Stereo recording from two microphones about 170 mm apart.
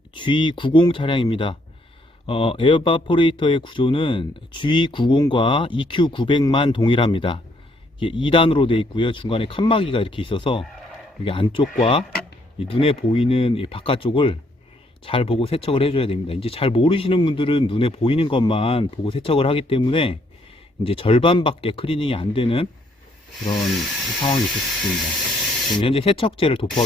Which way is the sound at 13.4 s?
35° left (ahead or behind).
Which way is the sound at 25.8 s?
35° left (ahead or behind).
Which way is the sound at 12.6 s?
35° left (ahead or behind).